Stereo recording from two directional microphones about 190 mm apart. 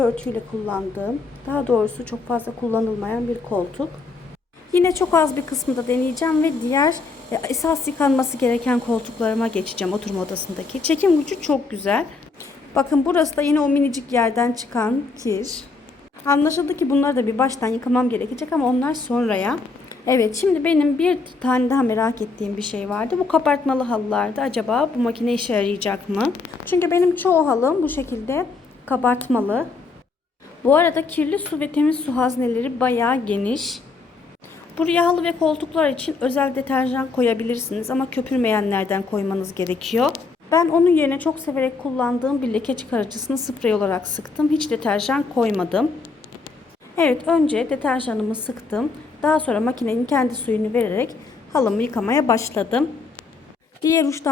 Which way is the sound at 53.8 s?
20° left (ahead or behind).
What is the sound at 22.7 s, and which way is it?
A woman's voice, 5° left (ahead or behind).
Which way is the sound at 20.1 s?
15° left (ahead or behind).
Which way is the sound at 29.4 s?
10° right (ahead or behind).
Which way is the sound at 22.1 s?
25° right (ahead or behind).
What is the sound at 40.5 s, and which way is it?
A woman's voice, 15° left (ahead or behind).